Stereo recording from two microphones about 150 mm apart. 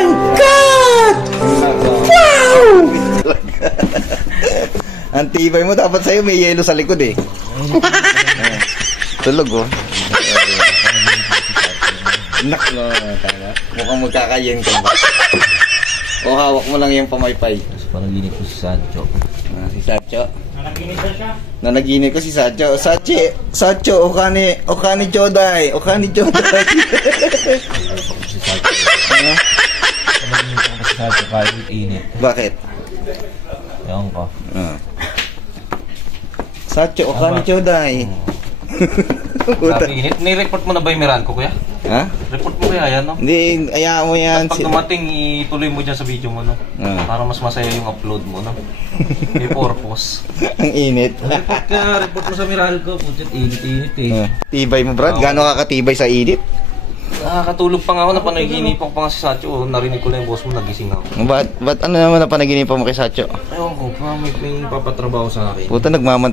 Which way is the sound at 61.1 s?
5° right (ahead or behind).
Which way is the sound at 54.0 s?
10° left (ahead or behind).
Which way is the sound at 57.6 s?
5° right (ahead or behind).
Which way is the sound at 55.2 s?
5° right (ahead or behind).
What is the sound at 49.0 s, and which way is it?
Speech, 20° left (ahead or behind).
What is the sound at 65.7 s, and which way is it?
A man's voice, 10° right (ahead or behind).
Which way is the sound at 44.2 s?
25° left (ahead or behind).